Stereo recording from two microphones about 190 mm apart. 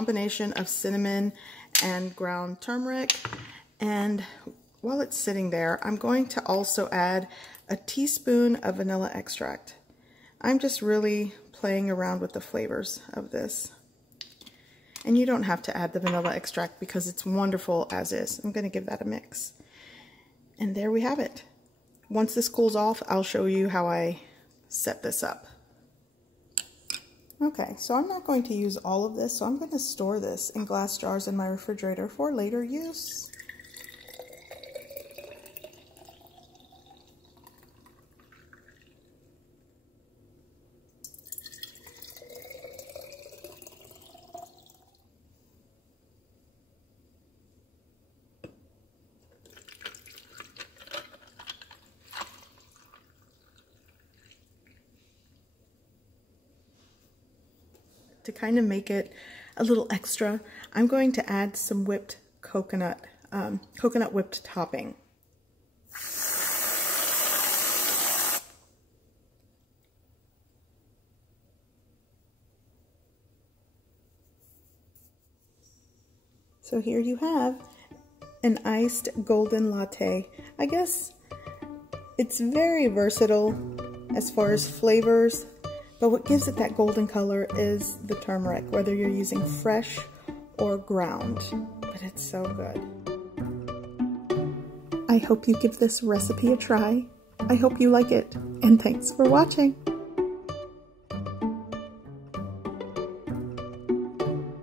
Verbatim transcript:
combination of cinnamon and ground turmeric. And while it's sitting there, I'm going to also add a teaspoon of vanilla extract. I'm just really playing around with the flavors of this. And you don't have to add the vanilla extract because it's wonderful as is. I'm going to give that a mix. And there we have it. Once this cools off, I'll show you how I set this up. Okay, so I'm not going to use all of this, so I'm going to store this in glass jars in my refrigerator for later use. To kind of make it a little extra, I'm going to add some whipped coconut, um, coconut whipped topping. So here you have an iced golden latte. I guess it's very versatile as far as flavors. But what gives it that golden color is the turmeric, whether you're using fresh or ground. But it's so good. I hope you give this recipe a try. I hope you like it, and thanks for watching.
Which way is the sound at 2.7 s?
5° right (ahead or behind).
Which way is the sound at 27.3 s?
25° left (ahead or behind).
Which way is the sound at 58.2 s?
Centre (ahead or behind).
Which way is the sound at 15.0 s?
5° left (ahead or behind).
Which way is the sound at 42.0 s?
15° left (ahead or behind).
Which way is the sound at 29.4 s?
20° left (ahead or behind).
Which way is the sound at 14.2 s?
Centre (ahead or behind).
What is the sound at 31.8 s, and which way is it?
Speech, 20° left (ahead or behind).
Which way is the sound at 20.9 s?
Centre (ahead or behind).